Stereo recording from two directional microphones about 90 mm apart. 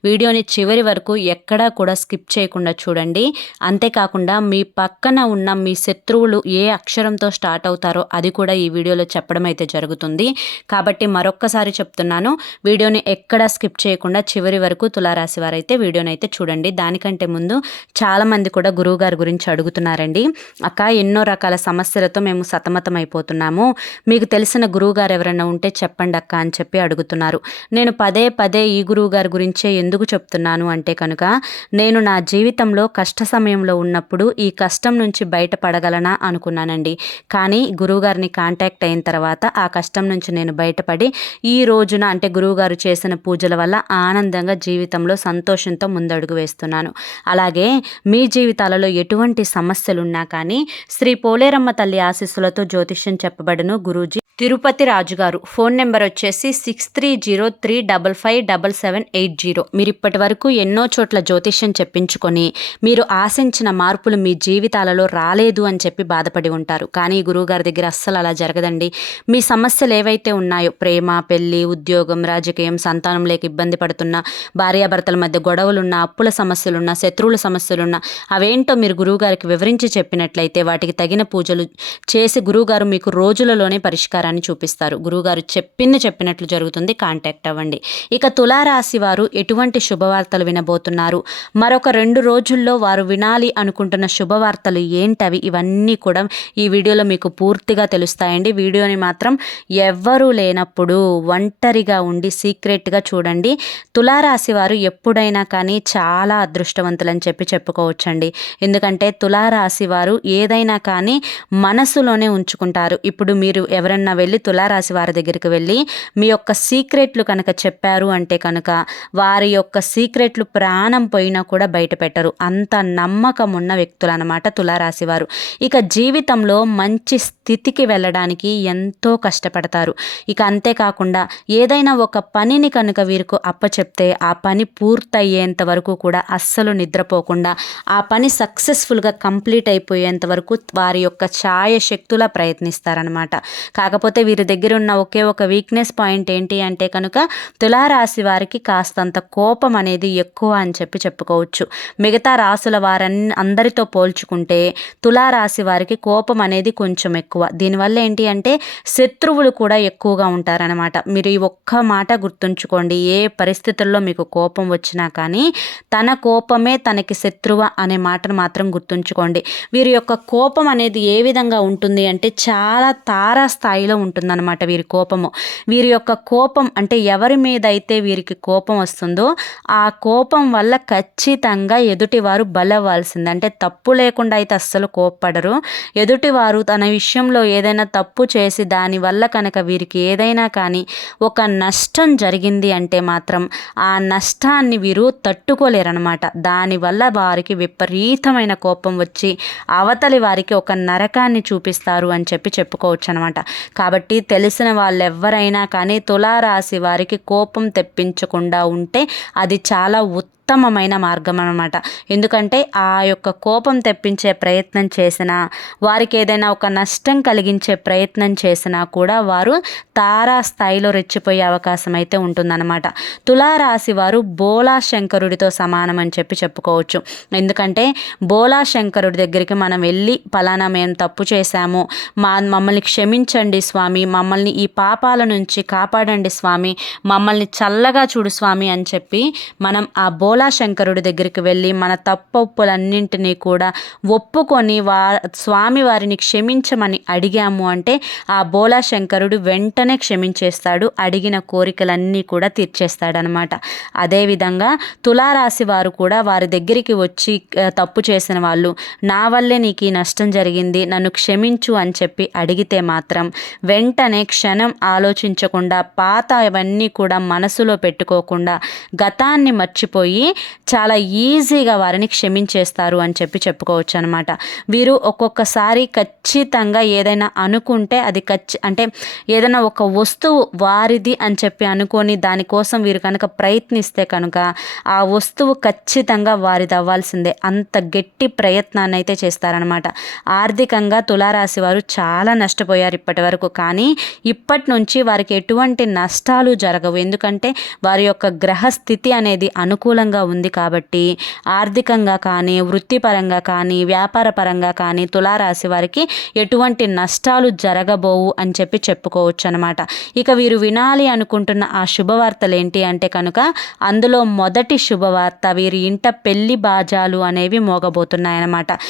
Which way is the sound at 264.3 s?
35° left (ahead or behind).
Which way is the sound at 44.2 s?
10° left (ahead or behind).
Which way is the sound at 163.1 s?
40° left (ahead or behind).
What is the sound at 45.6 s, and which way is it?
Speech, 30° left (ahead or behind).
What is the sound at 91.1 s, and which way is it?
Speech, 40° left (ahead or behind).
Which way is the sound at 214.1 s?
15° left (ahead or behind).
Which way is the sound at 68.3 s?
30° left (ahead or behind).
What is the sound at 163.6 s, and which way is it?
Speech, 20° left (ahead or behind).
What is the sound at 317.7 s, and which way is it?
Speech, 60° left (ahead or behind).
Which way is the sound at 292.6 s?
30° left (ahead or behind).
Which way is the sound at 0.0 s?
40° left (ahead or behind).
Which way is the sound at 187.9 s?
35° left (ahead or behind).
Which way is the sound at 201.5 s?
40° left (ahead or behind).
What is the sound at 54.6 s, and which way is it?
A woman's voice, 5° right (ahead or behind).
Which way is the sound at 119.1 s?
25° left (ahead or behind).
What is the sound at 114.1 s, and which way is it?
Speech, 40° left (ahead or behind).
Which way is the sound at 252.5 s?
35° left (ahead or behind).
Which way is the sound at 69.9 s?
20° left (ahead or behind).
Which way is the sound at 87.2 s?
30° left (ahead or behind).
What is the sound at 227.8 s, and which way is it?
A woman's voice, 40° left (ahead or behind).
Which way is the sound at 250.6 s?
30° left (ahead or behind).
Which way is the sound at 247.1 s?
40° left (ahead or behind).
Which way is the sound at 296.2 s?
40° left (ahead or behind).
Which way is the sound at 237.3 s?
Centre (ahead or behind).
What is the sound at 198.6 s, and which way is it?
Speech, 40° left (ahead or behind).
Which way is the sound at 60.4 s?
50° left (ahead or behind).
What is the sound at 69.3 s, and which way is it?
A woman's voice, 40° left (ahead or behind).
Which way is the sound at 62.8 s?
45° left (ahead or behind).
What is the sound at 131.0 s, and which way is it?
Speech, 40° left (ahead or behind).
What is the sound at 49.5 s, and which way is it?
A woman's voice, 10° left (ahead or behind).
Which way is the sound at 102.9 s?
40° left (ahead or behind).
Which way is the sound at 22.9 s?
30° left (ahead or behind).